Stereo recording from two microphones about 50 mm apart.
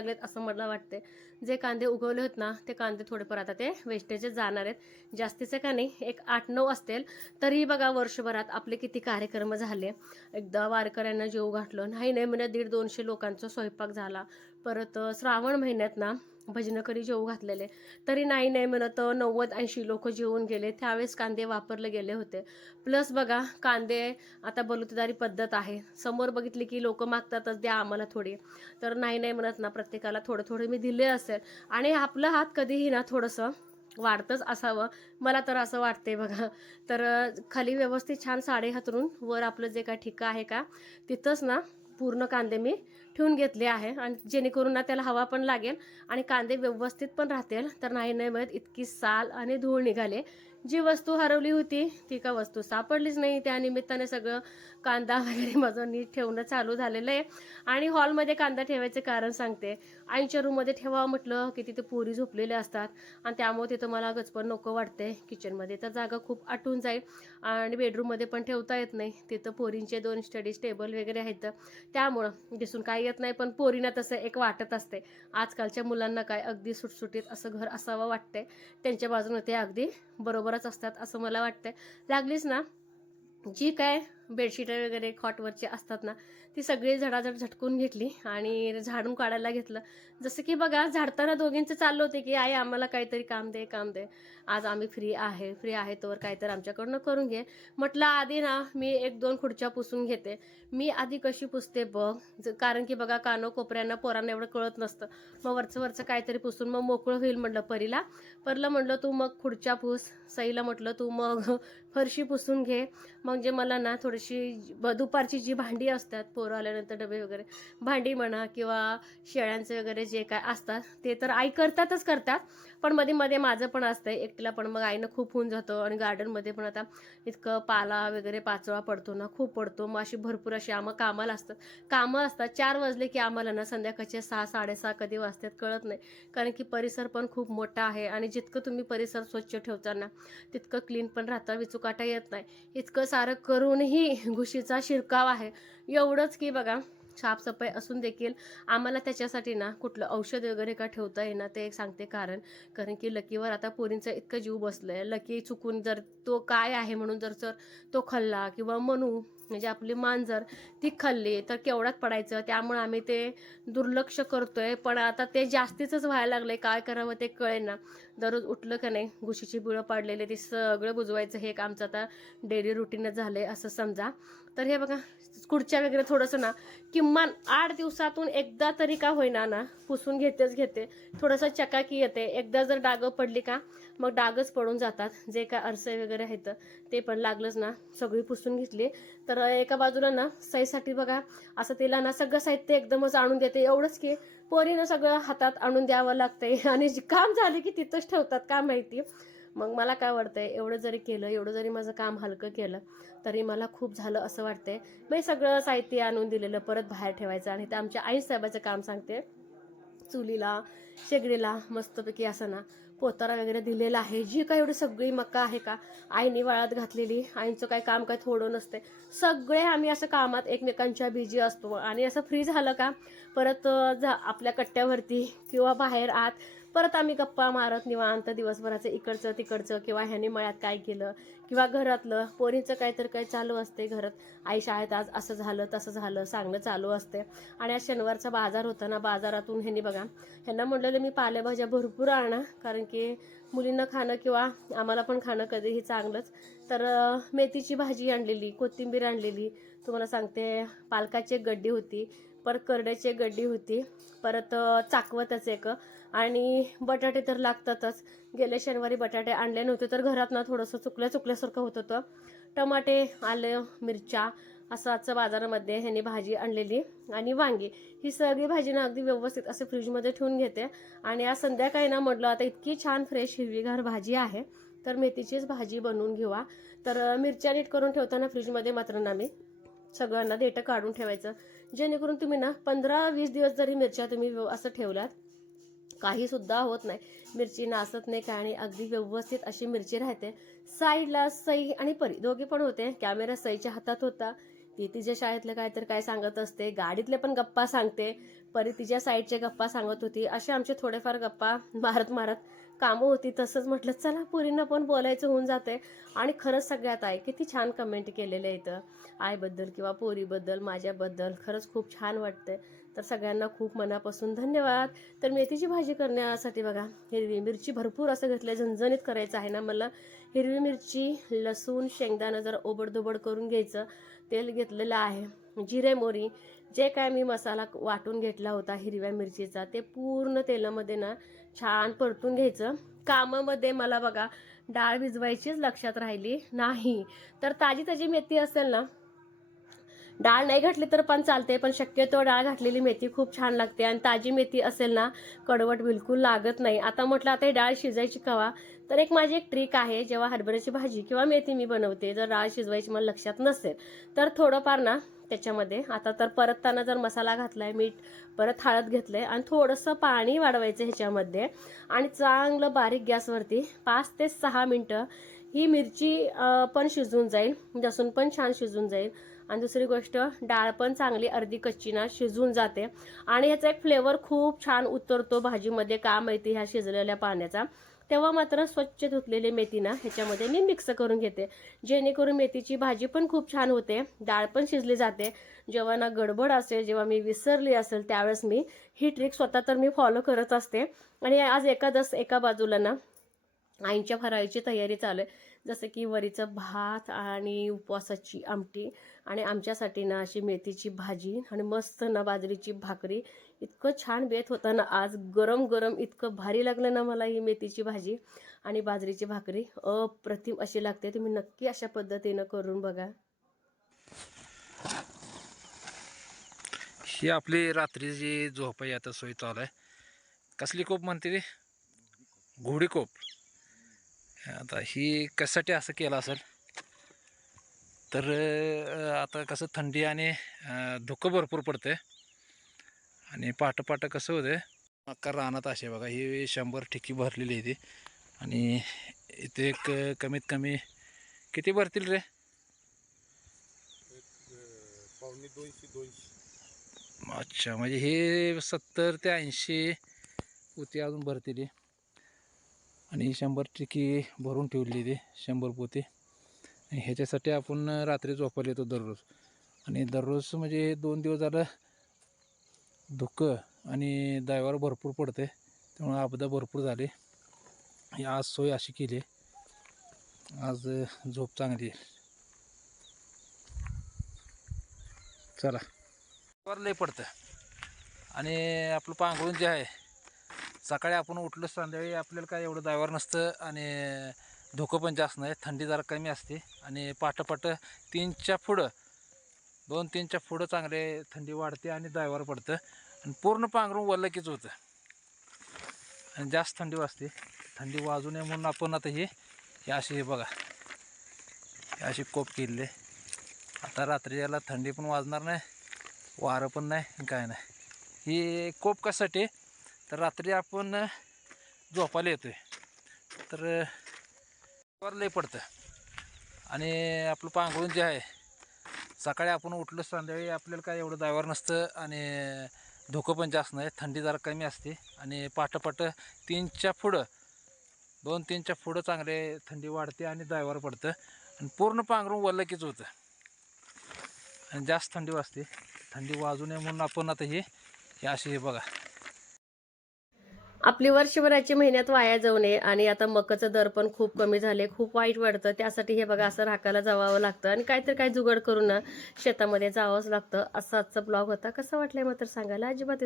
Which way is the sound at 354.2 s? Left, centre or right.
Left.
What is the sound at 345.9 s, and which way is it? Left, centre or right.
A woman's voice, left.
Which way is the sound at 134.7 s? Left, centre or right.
Left.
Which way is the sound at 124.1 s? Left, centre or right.
Centre.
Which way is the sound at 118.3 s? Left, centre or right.
Centre.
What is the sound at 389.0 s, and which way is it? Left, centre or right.
A woman's voice, left.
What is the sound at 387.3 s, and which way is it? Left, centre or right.
A woman's voice, left.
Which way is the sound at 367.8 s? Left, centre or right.
Left.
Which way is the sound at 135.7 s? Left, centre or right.
Left.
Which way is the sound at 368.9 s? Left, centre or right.
Left.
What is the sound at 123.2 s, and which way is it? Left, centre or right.
Speech, left.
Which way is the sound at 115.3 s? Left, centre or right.
Left.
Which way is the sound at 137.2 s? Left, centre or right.
Centre.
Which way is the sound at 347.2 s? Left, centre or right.
Left.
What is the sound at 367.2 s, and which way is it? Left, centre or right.
A woman's voice, left.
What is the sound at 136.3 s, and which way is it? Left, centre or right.
A woman's voice, centre.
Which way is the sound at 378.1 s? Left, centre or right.
Left.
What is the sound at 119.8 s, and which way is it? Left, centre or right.
A woman's voice, centre.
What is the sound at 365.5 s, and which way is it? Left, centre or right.
A woman's voice, left.